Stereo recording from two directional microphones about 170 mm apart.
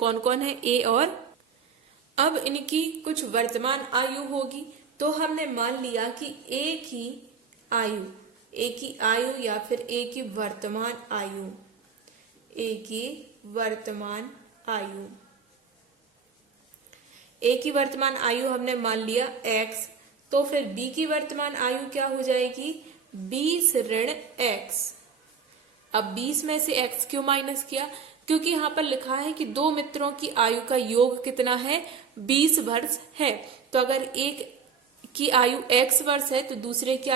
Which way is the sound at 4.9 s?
50° right (ahead or behind).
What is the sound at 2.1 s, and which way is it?
A woman's voice, 40° right (ahead or behind).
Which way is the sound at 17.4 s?
40° right (ahead or behind).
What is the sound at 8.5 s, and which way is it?
A woman's voice, 50° right (ahead or behind).